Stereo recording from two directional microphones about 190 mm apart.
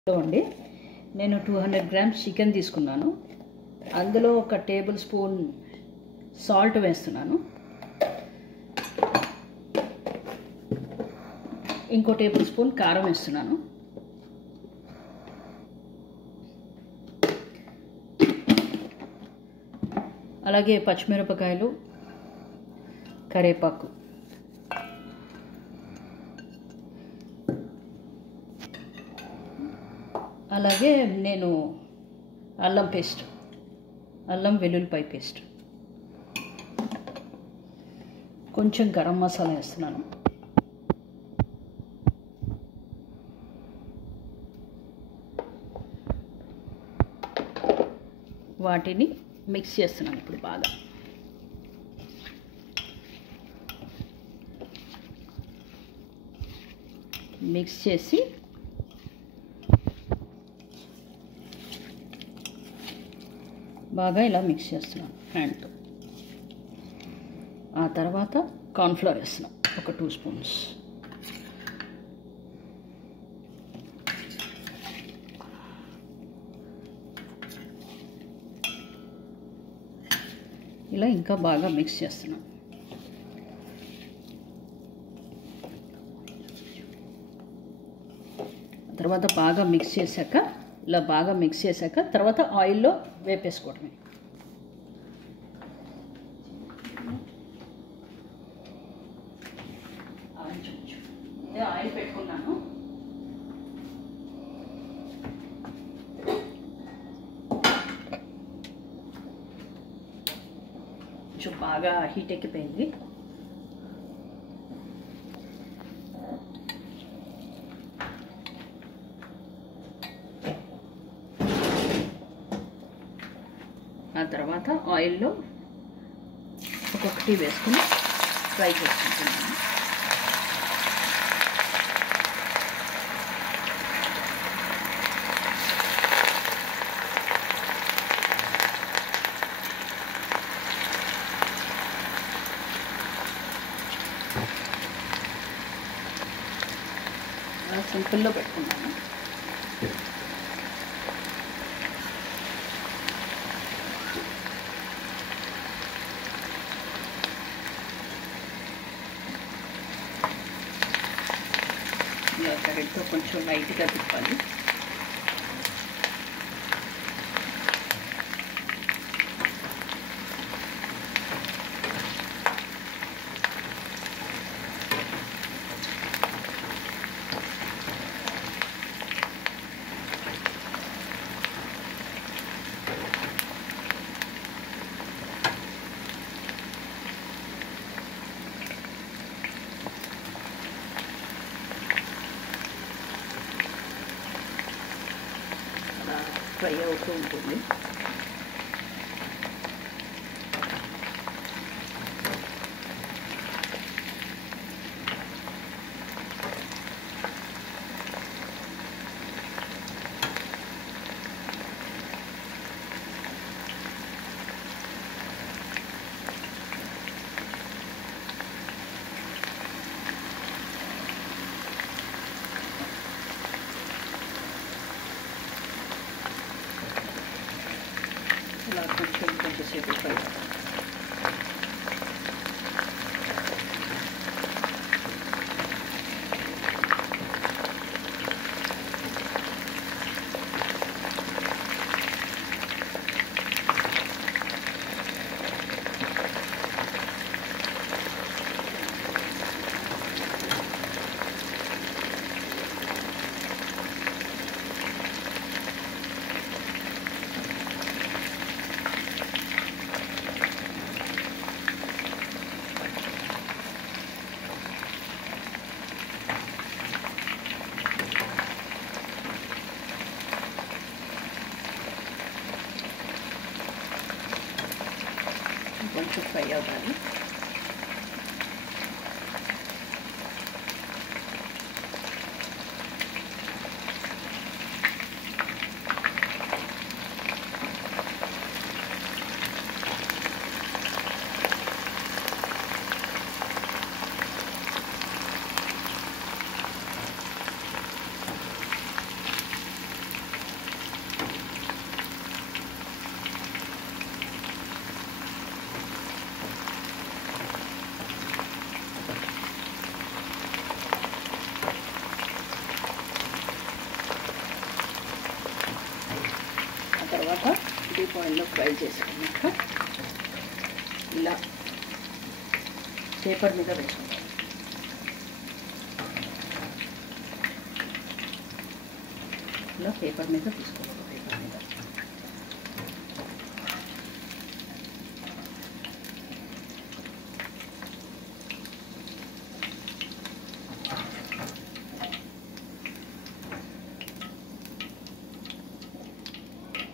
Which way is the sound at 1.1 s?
55° left (ahead or behind).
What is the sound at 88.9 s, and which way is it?
Dishes, 45° left (ahead or behind).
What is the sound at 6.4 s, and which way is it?
Speech, 50° left (ahead or behind).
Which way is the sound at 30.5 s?
45° left (ahead or behind).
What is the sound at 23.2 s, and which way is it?
Speech, 45° left (ahead or behind).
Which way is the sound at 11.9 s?
45° left (ahead or behind).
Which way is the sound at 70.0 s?
40° left (ahead or behind).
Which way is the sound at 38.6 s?
45° left (ahead or behind).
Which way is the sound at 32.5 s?
45° left (ahead or behind).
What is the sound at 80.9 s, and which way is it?
A woman's voice, 45° left (ahead or behind).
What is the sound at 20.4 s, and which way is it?
A woman's voice, 40° left (ahead or behind).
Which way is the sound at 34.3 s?
45° left (ahead or behind).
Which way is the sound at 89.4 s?
45° left (ahead or behind).